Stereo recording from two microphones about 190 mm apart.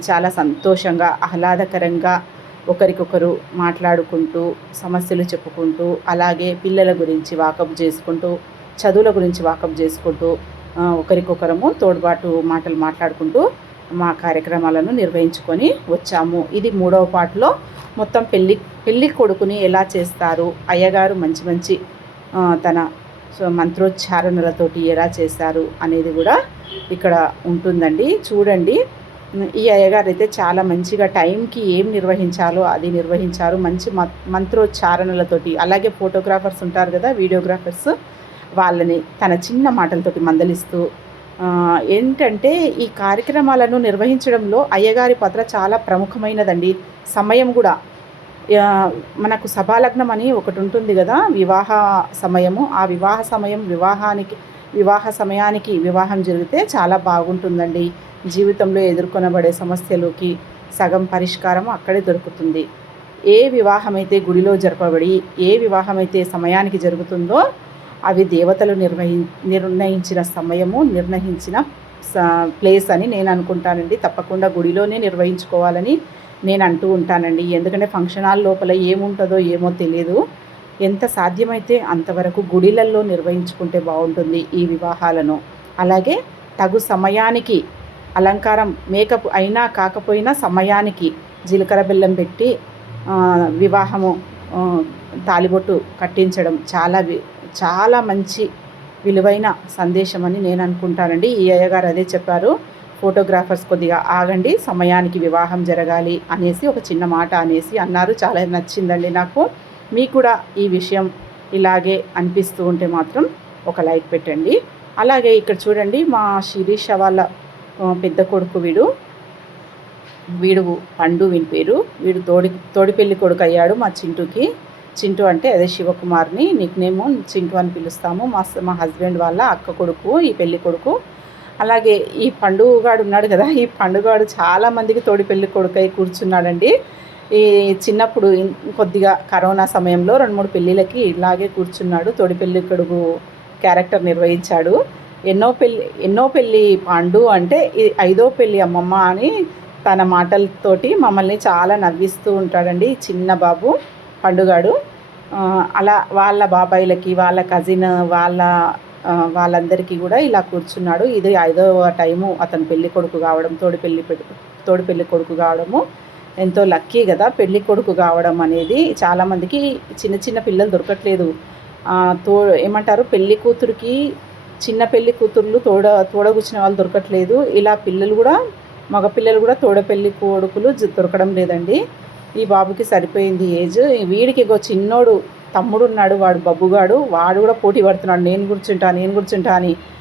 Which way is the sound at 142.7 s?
20° right (ahead or behind).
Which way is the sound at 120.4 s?
20° right (ahead or behind).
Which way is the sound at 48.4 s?
20° right (ahead or behind).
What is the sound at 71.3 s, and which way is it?
A woman's voice, 20° right (ahead or behind).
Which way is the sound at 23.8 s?
20° right (ahead or behind).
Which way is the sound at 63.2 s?
20° right (ahead or behind).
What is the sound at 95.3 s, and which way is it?
Speech, 20° right (ahead or behind).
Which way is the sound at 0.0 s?
20° right (ahead or behind).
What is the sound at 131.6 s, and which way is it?
A woman's voice, 20° right (ahead or behind).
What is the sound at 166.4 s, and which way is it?
A woman's voice, 20° right (ahead or behind).